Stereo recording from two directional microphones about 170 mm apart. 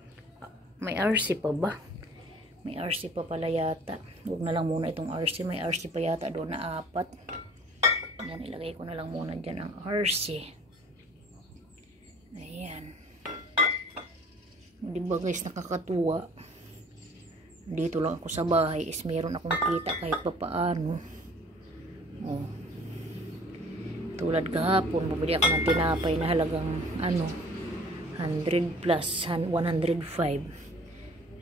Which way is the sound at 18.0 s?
45° right (ahead or behind).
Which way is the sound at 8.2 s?
35° right (ahead or behind).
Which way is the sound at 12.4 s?
40° right (ahead or behind).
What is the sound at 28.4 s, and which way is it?
A woman's voice, 35° right (ahead or behind).